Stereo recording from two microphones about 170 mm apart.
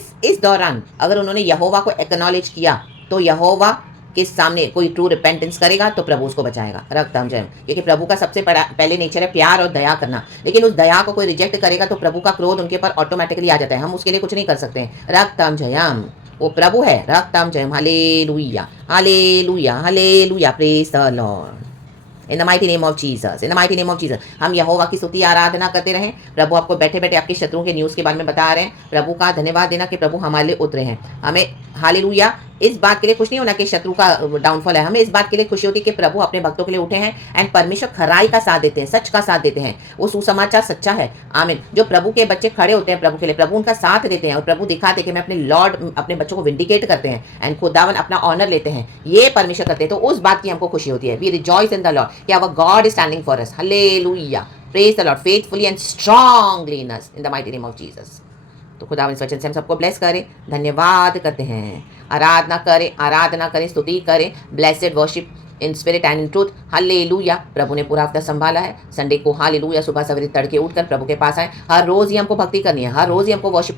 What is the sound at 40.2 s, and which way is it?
Speech, 15° left (ahead or behind).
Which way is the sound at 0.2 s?
10° left (ahead or behind).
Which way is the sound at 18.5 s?
15° left (ahead or behind).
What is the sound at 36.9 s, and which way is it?
Speech, 10° left (ahead or behind).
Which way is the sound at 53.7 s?
65° left (ahead or behind).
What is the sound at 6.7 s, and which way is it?
Speech, 15° left (ahead or behind).